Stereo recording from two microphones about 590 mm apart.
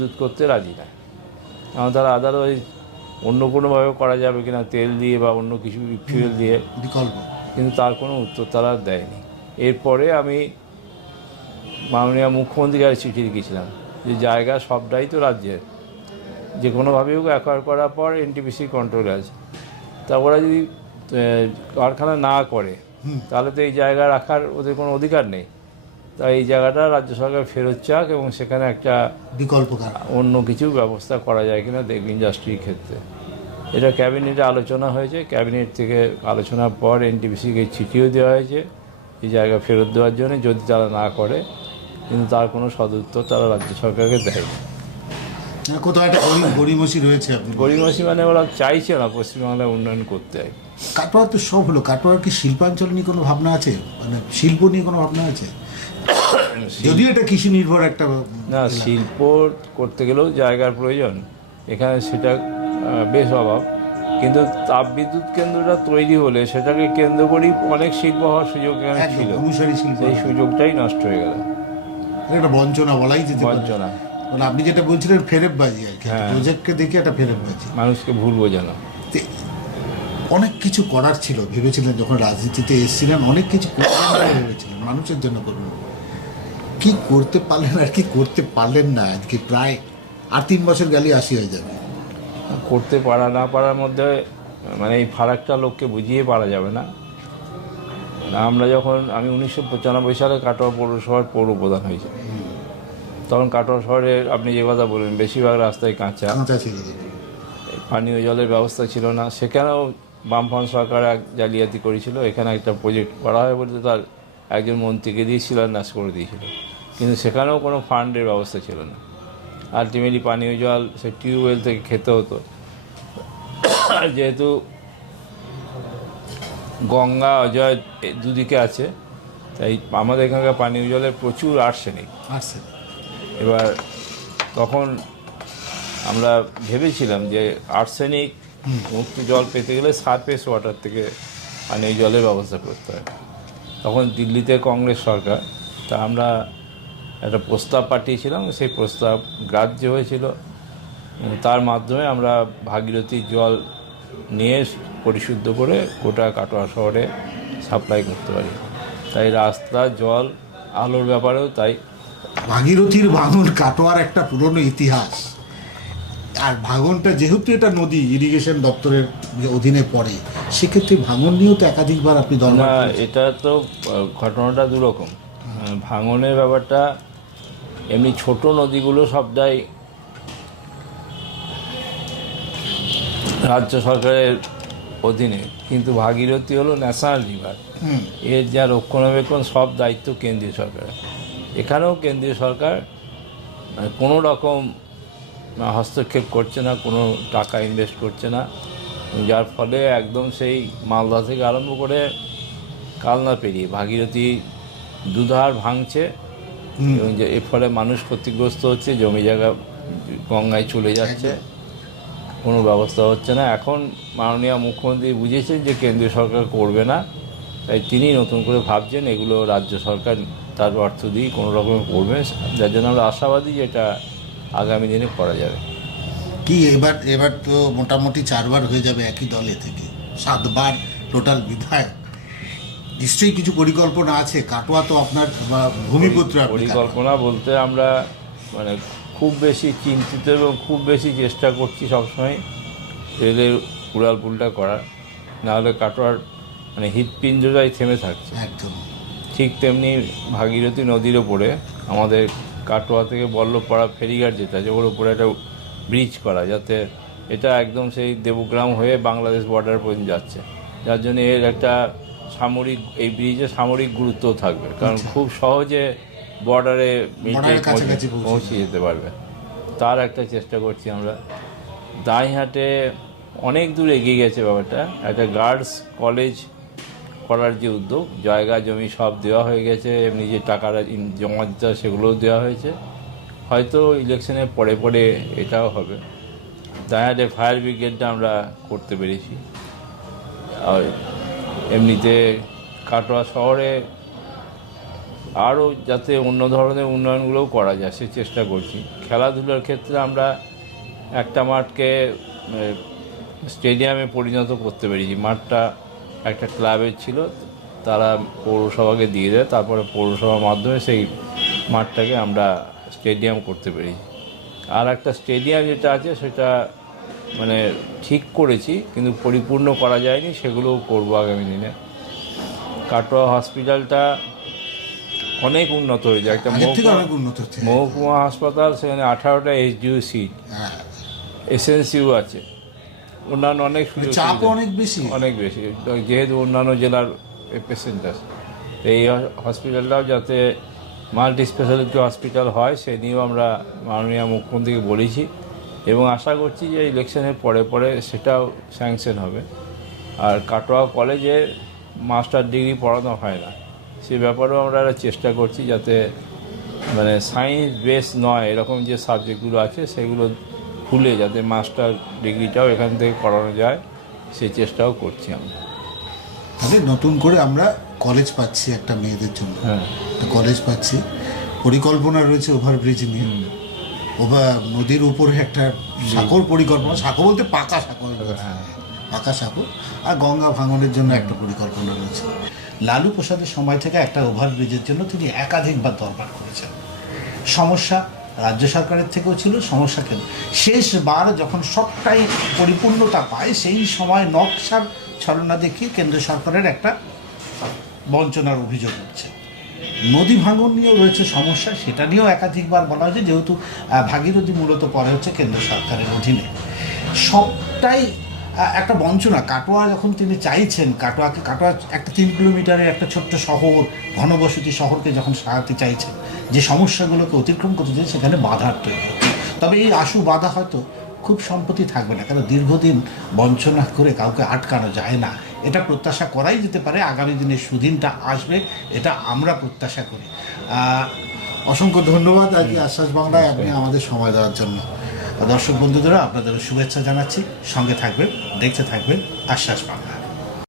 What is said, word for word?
করতে রাজি না, কারণ তারা আদারওয়াইজ অন্য কোনোভাবে করা যাবে কিনা তেল দিয়ে বা অন্য কিছু ফিউয়েল দিয়ে বিকল্প, কিন্তু তার কোনো উত্তর তারা দেয়নি। এরপরে আমি মাননীয় মুখ্যমন্ত্রীকে চিঠি লিখেছিলাম যে জায়গা সবটাই তো রাজ্যের, যে কোনোভাবেই হোক অ্যাকোয়ার করার পর এনটিপিসি কন্ট্রোলে আছে, তা ওরা যদি কারখানা না করে তাহলে তো এই জায়গা রাখার ওদের কোনো অধিকার নেই। তাই এই জায়গাটা রাজ্য সরকার ফেরত চাক এবং সেখানে একটা বিকল্প অন্য কিছু ব্যবস্থা করা যায় কিনা দেখব ইন্ডাস্ট্রির ক্ষেত্রে। এটা ক্যাবিনেটে আলোচনা হয়েছে, ক্যাবিনেট থেকে আলোচনার পর এনটিপিসিকে চিঠিও দেওয়া হয়েছে এই জায়গা ফেরত দেওয়ার জন্য যদি তারা না করে, কিন্তু তার কোনো সদুত্তর তারা রাজ্য সরকারকে দেয়নি। কোথাও একটা গড়িমসি রয়েছে, গড়িমসি মানে ওরা চাইছে না পশ্চিমবাংলায় উন্নয়ন করতে। কাটোয়ার তো সব হলো, কাটোয়ার কি শিল্পাঞ্চল নিয়ে কোনো ভাবনা আছে, মানে শিল্প নিয়ে কোনো ভাবনা আছে? যদিও এটা কৃষি নির্ভর একটা, না শিল্প করতে গেলেও জায়গার প্রয়োজন, এখানে সেটা বেশ অভাব। কিন্তু তাপবিদ্যুৎ কেন্দ্রটা তৈরি হলে সেটাকে কেন্দ্র করেই অনেক শিল্প হওয়ার সুযোগ এখানে ছিল, সেই সুযোগটাই নষ্ট হয়ে গেল। একটা বঞ্চনা বলাই যেতে পারে, বঞ্চনা মানে আপনি যেটা বলছিলেন ফেরেববাজি আর কি, প্রজেক্টকে দেখে একটা ফেরেববাজি, মানুষকে ভুল বোঝানো। অনেক কিছু করার ছিল ভেবেছিলেন যখন রাজনীতিতে এসেছিলেন, অনেক কিছু ভেবেছিলেন মানুষের জন্য করবেন, কি করতে পারলেন আর কি করতে পারলেন না। আজকে প্রায় আর তিন বছর গেলে আশি হয়ে যাবে। করতে পারা না পারার মধ্যে মানে এই ফারাকটা লোককে বুঝিয়ে পারা যাবে না। আমরা যখন আমি উনিশশো পঁচানব্বই সালে কাটোয়া পৌরসভার পৌর প্রধান হয়েছি, তখন কাটোয়া শহরে আপনি যে কথা বললেন বেশিরভাগ রাস্তায় কাঁচা ছিল, পানীয় জলের ব্যবস্থা ছিল না। সেখানেও বামফ্রন্ট সরকার এক জালিয়াতি করেছিল, এখানে একটা প্রজেক্ট করা হয় বলতে তার একজন মন্ত্রীকে দিয়ে শিলান্যাস করে দিয়েছিল, কিন্তু সেখানেও কোনো ফান্ডের ব্যবস্থা ছিল না। আলটিমেটলি পানীয় জল সে টিউবওয়েল থেকে খেতে হতো। যেহেতু গঙ্গা অজয় দুদিকে আছে, তাই আমাদের এখানকার পানীয় জলের প্রচুর আর্সেনিক আর্সেনিক এবার তখন আমরা ভেবেছিলাম যে আর্সেনিক মুক্ত জল পেতে গেলে সারফেস ওয়াটার থেকে পানীয় জলের ব্যবস্থা করতে হয়। তখন দিল্লিতে কংগ্রেস সরকার, তা আমরা একটা প্রস্তাব পাঠিয়েছিলাম, সেই প্রস্তাব গ্রাহ্য হয়েছিল। তার মাধ্যমে আমরা ভাগীরথীর জল নিয়ে পরিশুদ্ধ করে গোটা কাটোয়া শহরে সাপ্লাই করতে পারি। তাই রাস্তা, জল, আলোর ব্যাপারেও তাই। ভাগীরথীর ভাঙন কাটোয়ার একটা পুরনো ইতিহাস, আর ভাঙনটা যেহেতু এটা নদী ইরিগেশন দপ্তরের অধীনে পড়ে, সেক্ষেত্রে ভাঙন নিয়েও তো একাধিকবার আপনি দল না। এটা তো ঘটনাটা দুরকম। ভাঙনের ব্যাপারটা এমনি ছোট নদীগুলো সবটাই রাজ্য সরকারের অধীনে, কিন্তু ভাগীরথী হলো ন্যাশনাল রিভার, এর যা রক্ষণাবেক্ষণ সব দায়িত্ব কেন্দ্রীয় সরকারের। এখানেও কেন্দ্রীয় সরকার কোনো রকম হস্তক্ষেপ করছে না, কোনো টাকা ইনভেস্ট করছে না, যার ফলে একদম সেই মালদা থেকে আরম্ভ করে কালনা পেরিয়ে ভাগীরথী দুধার ভাঙছে এবং এর ফলে মানুষ ক্ষতিগ্রস্ত হচ্ছে, জমি জায়গা গঙ্গায় চলে যাচ্ছে, কোনো ব্যবস্থা হচ্ছে না। এখন মাননীয় মুখ্যমন্ত্রী বুঝেছেন যে কেন্দ্রীয় সরকার করবে না, তাই তিনি নতুন করে ভাবছেন এগুলো রাজ্য সরকার তার অর্থ দিয়ে কোনো রকম করবে, যার জন্য আমরা আশাবাদী যে এটা আগামী দিনে করা যাবে। কি এবার এবার তো মোটামুটি চারবার হয়ে যাবে একই দলে থেকে, সাতবার টোটাল বিধায়ক। নিশ্চয়ই কিছু পরিকল্পনা আছে, কাটোয়া তো আপনার ভূমিপুত্র। পরিকল্পনা বলতে আমরা মানে খুব বেশি চিন্তিত এবং খুব বেশি চেষ্টা করছি সবসময় রেলের উড়ালপুলটা করার, নাহলে কাটোয়ার মানে হৃৎপিণ্ডটাই থেমে থাকছে একদম। ঠিক তেমনি ভাগীরথী নদীর ওপরে আমাদের কাটোয়া থেকে বল্লভপাড়া ফেরিঘাট যেটা আছে ওর উপরে একটা ব্রিজ করা, যাতে এটা একদম সেই দেবগ্রাম হয়ে বাংলাদেশ বর্ডার পর্যন্ত যাচ্ছে, যার জন্য এর একটা সামরিক এই ব্রিজে সামরিক গুরুত্ব থাকবে, কারণ খুব সহজে বর্ডারে পৌঁছে যেতে পারবে, তার একটা চেষ্টা করছি আমরা। দাঁইহাটে অনেক দূর এগিয়ে গেছে ব্যাপারটা, একটা গার্লস কলেজ করার যে উদ্যোগ, জায়গা জমি সব দেওয়া হয়ে গেছে, এমনি যে টাকাটা জমা দিতে হয় সেগুলোও দেওয়া হয়েছে, হয়তো ইলেকশনের পরে পরে এটাও হবে। দাঁইহাটে ফায়ার ব্রিগেডটা আমরা করতে পেরেছি। আর এমনিতে কাটোয়া শহরে আরও যাতে অন্য ধরনের উন্নয়নগুলোও করা যায় সে চেষ্টা করছি। খেলাধুলার ক্ষেত্রে আমরা একটা মাঠকে স্টেডিয়ামে পরিণত করতে পেরেছি। মাঠটা একটা ক্লাবের ছিল, তারা পৌরসভাকে দিয়ে দেয়, তারপরে পৌরসভার মাধ্যমে সেই মাঠটাকে আমরা স্টেডিয়াম করতে পেরেছি। আর একটা স্টেডিয়াম যেটা আছে সেটা মানে ঠিক করেছি কিন্তু পরিপূর্ণ করা যায়নি, সেগুলোও করবো আগামী দিনে। কাটোয়া হসপিটালটা অনেক উন্নত হয়েছে, একটা মহকুমা হাসপাতাল, সেখানে আঠারোটা এইচডিইউ সিট, এসএনসিউ আছে, অন্যান্য অনেক সুযোগ অনেক বেশি অনেক বেশি যেহেতু অন্যান্য জেলার পেশেন্ট আছে। তো এই হসপিটালটাও যাতে মাল্টি স্পেশালিটি হসপিটাল হয় সে নিয়েও আমরা মাননীয় মুখ্যমন্ত্রীকে বলেছি এবং আশা করছি যে ইলেকশনের পরে পরে সেটাও স্যাংশন হবে। আর কাটোয়া কলেজে মাস্টার ডিগ্রি পড়ানো হয় না, সে ব্যাপারেও আমরা চেষ্টা করছি যাতে মানে সায়েন্স বেস নয় এরকম যে সাবজেক্টগুলো আছে সেগুলো খুলে যাতে মাস্টার ডিগ্রিটাও এখান থেকে করানো যায় সেই চেষ্টাও করছি আমরা। নতুন করে আমরা কলেজ পাচ্ছি একটা মেয়েদের জন্য, হ্যাঁ কলেজ পাচ্ছি, পরিকল্পনা রয়েছে ওভারব্রিজ নিয়ে, ওভার নদীর উপরে একটা সাঁকোর পরিকল্পনা, সাঁকো বলতে পাকা সাঁকো, হ্যাঁ পাকা সাঁকো, আর গঙ্গা ভাঙনের জন্য একটা পরিকল্পনা রয়েছে। লালু প্রসাদের সময় থেকে একটা ওভারব্রিজের জন্য তিনি একাধিকবার দরবার করেছেন, সমস্যা রাজ্য সরকারের থেকেও ছিল, সমস্যা কেন শেষবার যখন সবটাই পরিপূর্ণতা পায় সেই সময় নকশার ছলনা দেখিয়ে কেন্দ্র সরকারের একটা বঞ্চনার অভিযোগ হচ্ছে। নদী ভাঙন নিয়েও রয়েছে সমস্যা, সেটা নিয়েও একাধিকবার বলা হয়েছে, যেহেতু ভাগীরথী মূলত পরে হচ্ছে কেন্দ্র সরকারের অধীনে, সবটাই একটা বঞ্চনা। কাটোয়া যখন তিনি চাইছেন কাটোয়াকে, কাটোয়া একটা তিন কিলোমিটারের একটা ছোট্ট শহর, ঘনবসতি শহরকে যখন সারাতে চাইছেন, যে সমস্যাগুলোকে অতিক্রম করতে চাই সেখানে বাধার তৈরি হচ্ছে। তবে এই আশু বাধা হয়তো খুব সম্প্রতি থাকবে না, কারণ দীর্ঘদিন বঞ্চনা করে কাউকে আটকানো যায় না, এটা প্রত্যাশা করাই যেতে পারে। আগামী দিনে সুদিনটা আসবে, এটা আমরা প্রত্যাশা করি। অসংখ্য ধন্যবাদ আজকে আশ্বাস বাংলায় আপনি আমাদের সময় দেওয়ার জন্য। দর্শক বন্ধুদেরও আপনাদের শুভেচ্ছা জানাচ্ছি, সঙ্গে থাকবেন, দেখতে থাকবেন আশ্বাস বাংলা।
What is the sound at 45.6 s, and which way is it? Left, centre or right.
Speech, left.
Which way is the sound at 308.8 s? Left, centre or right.
Right.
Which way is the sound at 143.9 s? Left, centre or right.
Right.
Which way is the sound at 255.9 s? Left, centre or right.
Right.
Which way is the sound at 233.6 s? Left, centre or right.
Left.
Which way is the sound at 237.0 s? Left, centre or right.
Right.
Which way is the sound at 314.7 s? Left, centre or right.
Right.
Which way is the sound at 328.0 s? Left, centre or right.
Right.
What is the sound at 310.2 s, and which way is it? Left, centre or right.
A man's voice, right.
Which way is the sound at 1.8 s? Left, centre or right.
Right.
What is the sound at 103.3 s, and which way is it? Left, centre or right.
Speech, right.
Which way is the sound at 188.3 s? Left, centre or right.
Right.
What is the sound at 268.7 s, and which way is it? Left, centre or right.
Speech, right.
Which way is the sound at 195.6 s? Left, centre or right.
Right.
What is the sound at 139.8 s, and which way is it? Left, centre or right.
Speech, right.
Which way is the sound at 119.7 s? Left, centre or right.
Right.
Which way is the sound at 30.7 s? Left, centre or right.
Right.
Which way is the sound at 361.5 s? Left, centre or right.
Right.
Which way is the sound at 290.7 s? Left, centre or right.
Right.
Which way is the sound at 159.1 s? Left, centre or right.
Right.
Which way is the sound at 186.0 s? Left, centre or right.
Right.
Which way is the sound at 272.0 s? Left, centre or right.
Right.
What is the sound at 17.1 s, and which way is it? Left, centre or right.
Speech, right.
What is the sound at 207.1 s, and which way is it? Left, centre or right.
A man's voice, right.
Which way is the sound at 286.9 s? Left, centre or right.
Right.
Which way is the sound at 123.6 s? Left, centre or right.
Right.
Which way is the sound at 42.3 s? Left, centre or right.
Right.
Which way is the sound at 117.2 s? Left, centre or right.
Right.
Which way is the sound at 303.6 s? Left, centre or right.
Right.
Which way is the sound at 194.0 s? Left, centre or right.
Right.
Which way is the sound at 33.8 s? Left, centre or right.
Right.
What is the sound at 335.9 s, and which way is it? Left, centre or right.
Speech, right.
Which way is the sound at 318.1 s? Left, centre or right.
Right.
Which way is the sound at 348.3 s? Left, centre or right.
Right.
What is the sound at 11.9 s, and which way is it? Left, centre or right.
Speech, right.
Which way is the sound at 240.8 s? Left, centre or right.
Right.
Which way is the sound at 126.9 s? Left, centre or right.
Right.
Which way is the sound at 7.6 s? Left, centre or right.
Right.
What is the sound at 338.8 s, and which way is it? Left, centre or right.
Speech, right.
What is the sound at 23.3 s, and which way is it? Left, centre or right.
Speech, right.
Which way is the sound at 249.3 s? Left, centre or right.
Right.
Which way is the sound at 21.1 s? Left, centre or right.
Right.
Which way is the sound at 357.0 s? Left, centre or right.
Right.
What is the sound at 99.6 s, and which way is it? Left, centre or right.
Speech, right.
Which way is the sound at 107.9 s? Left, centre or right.
Right.